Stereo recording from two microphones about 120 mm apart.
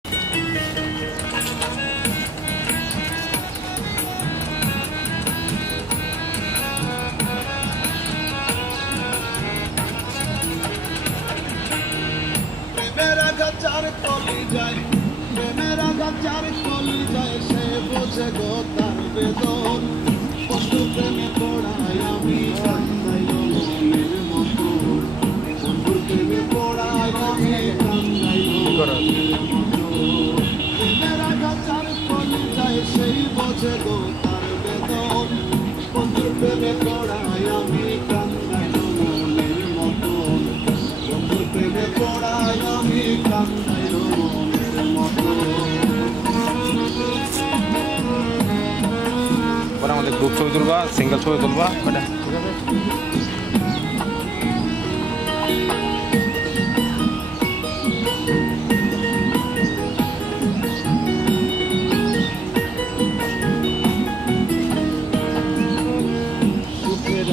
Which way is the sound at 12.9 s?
20° left (ahead or behind).